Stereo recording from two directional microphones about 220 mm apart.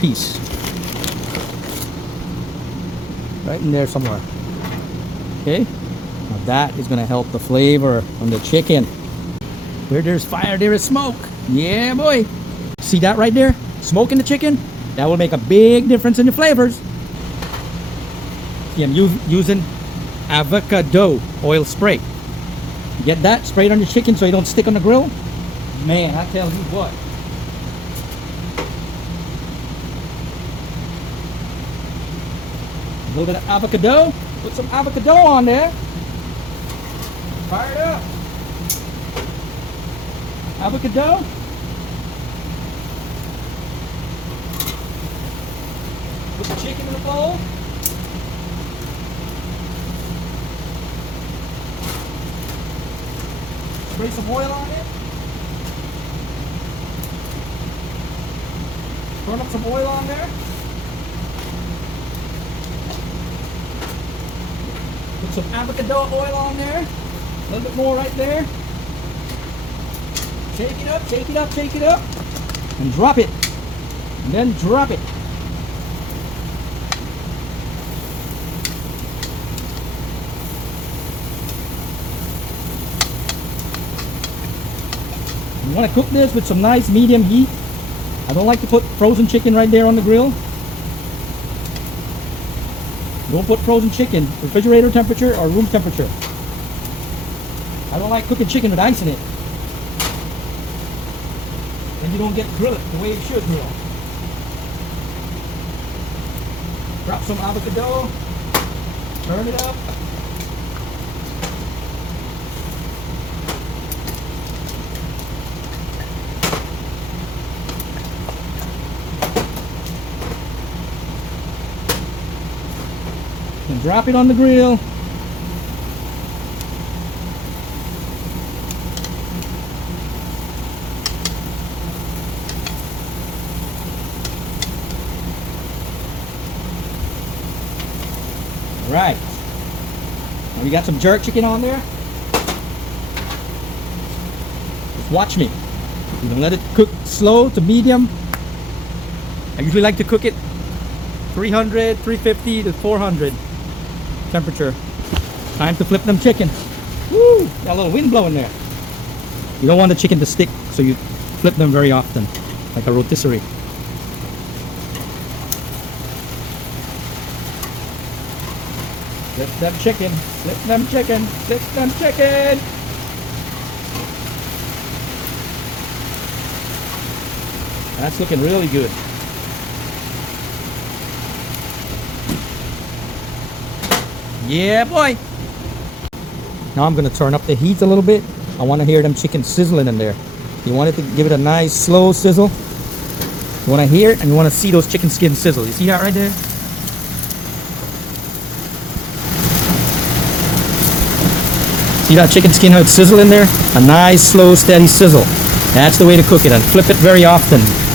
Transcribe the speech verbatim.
Peace. Right in there somewhere. Okay? Now that is going to help the flavor on the chicken. Where there's fire, there is smoke. Yeah, boy. See that right there? Smoke in the chicken? That will make a big difference in the flavors. See, I'm using avocado oil spray. Get that, spray it on your chicken so you don't stick on the grill. Man, I tell you what. A little bit of avocado. Put some avocado on there. Fire it up. Avocado. Put the chicken in the bowl. Spray some oil on it. Turn up some oil on there. Put some avocado oil on there. A little bit more right there. Shake it up, shake it up, shake it up. And drop it. And then drop it. You want to cook this with some nice medium heat. I don't like to put frozen chicken right there on the grill. Don't put frozen chicken refrigerator temperature or room temperature. I don't like cooking chicken with ice in it. Then you don't get to grill it the way you should grill. Drop some avocado. Turn it up. And drop it on the grill. Right. Now we got some jerk chicken on there. Just watch me. You don't let it cook slow to medium. I usually like to cook it three hundred, three fifty to four hundred temperature. Time to flip them chicken. Woo! Got a little wind blowing there. You don't want the chicken to stick, so you flip them very often, like a rotisserie. Flip them chicken, flip them chicken, flip them chicken. That's looking really good. Yeah, boy. Now I'm going to turn up the heat a little bit. I want to hear them chicken sizzling in there. You want it to give it a nice slow sizzle. You want to hear it and you want to see those chicken skins sizzle. You see that right there? See that chicken skin, how it's sizzling there? A nice, slow, steady sizzle. That's the way to cook it, and flip it very often.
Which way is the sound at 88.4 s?
30° left (ahead or behind).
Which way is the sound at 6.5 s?
10° left (ahead or behind).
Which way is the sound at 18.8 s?
25° left (ahead or behind).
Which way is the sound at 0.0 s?
15° left (ahead or behind).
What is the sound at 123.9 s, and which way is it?
Speech, 25° left (ahead or behind).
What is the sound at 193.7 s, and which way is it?
Speech, 15° left (ahead or behind).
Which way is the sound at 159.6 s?
35° left (ahead or behind).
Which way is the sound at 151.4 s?
5° right (ahead or behind).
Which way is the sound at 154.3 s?
10° right (ahead or behind).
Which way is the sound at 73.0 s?
25° left (ahead or behind).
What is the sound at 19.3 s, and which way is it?
Speech, 5° left (ahead or behind).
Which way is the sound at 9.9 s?
10° left (ahead or behind).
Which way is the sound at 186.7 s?
10° left (ahead or behind).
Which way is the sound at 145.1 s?
25° left (ahead or behind).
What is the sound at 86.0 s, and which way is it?
Speech, 30° left (ahead or behind).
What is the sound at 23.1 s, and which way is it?
Speech, 25° left (ahead or behind).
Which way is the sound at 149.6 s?
5° left (ahead or behind).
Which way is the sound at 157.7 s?
35° left (ahead or behind).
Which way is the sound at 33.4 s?
25° left (ahead or behind).